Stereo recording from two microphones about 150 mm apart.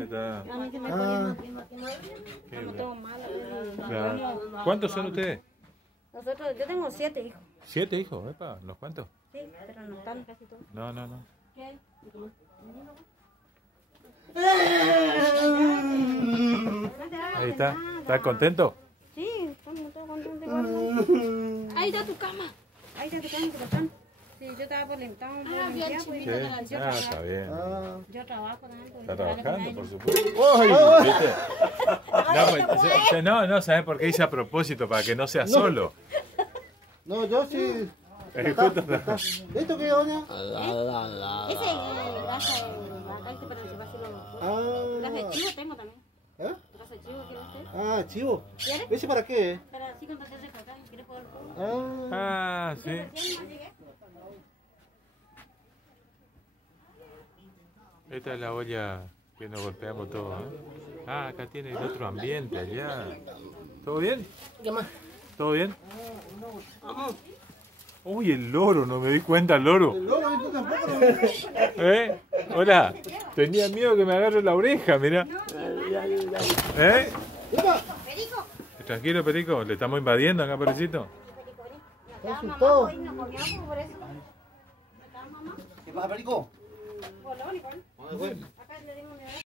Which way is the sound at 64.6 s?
35° right (ahead or behind).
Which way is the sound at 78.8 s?
5° left (ahead or behind).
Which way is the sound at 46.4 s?
60° right (ahead or behind).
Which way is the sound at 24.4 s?
90° right.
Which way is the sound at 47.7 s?
55° right (ahead or behind).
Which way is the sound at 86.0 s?
30° right (ahead or behind).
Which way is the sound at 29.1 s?
25° right (ahead or behind).